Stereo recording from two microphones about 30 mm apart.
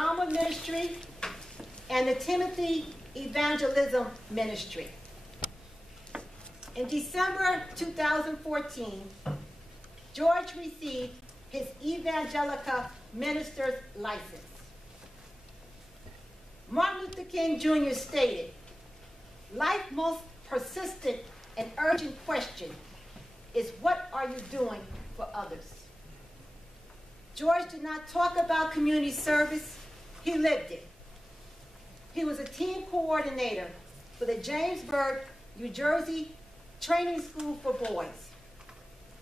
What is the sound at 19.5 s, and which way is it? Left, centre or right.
Speech, centre.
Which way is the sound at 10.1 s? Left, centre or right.
Centre.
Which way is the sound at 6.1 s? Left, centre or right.
Right.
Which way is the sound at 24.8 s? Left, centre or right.
Centre.